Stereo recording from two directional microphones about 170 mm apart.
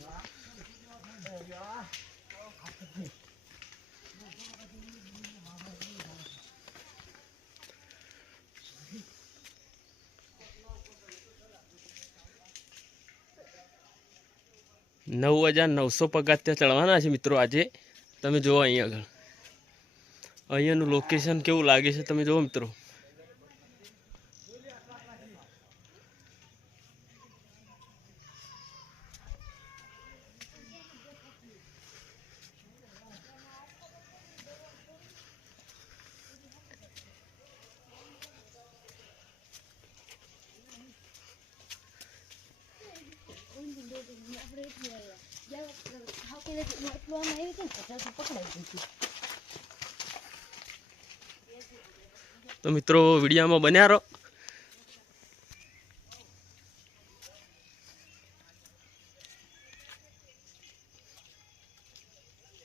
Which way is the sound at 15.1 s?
5° right (ahead or behind).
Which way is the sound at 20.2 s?
5° right (ahead or behind).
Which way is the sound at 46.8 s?
25° left (ahead or behind).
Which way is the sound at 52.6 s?
10° right (ahead or behind).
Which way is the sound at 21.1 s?
5° right (ahead or behind).